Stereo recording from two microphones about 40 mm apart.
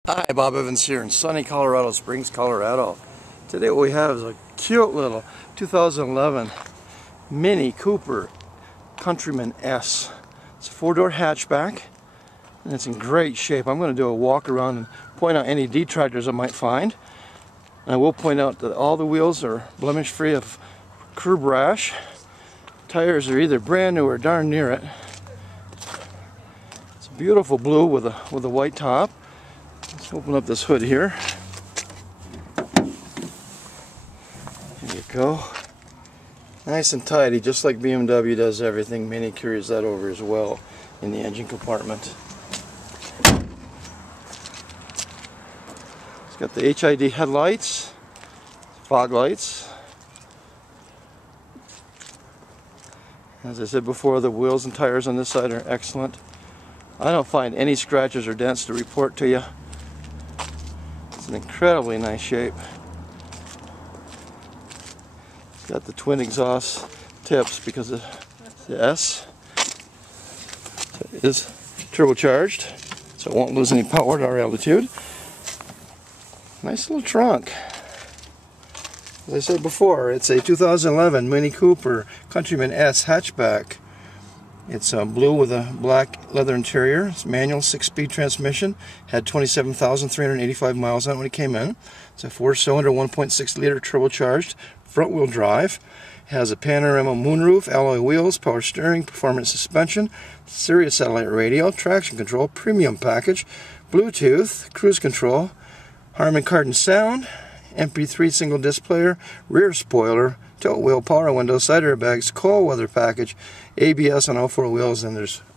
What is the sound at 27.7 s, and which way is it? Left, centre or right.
Speech, centre.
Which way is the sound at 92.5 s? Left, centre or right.
Centre.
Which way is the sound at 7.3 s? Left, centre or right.
Left.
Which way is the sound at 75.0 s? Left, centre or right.
Centre.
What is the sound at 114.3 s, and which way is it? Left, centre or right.
Speech, centre.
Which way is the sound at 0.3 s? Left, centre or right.
Centre.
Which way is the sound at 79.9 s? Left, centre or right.
Left.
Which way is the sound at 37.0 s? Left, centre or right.
Left.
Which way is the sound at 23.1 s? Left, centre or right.
Centre.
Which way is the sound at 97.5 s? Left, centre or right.
Centre.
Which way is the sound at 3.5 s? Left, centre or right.
Right.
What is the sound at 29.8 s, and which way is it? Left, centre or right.
Speech, centre.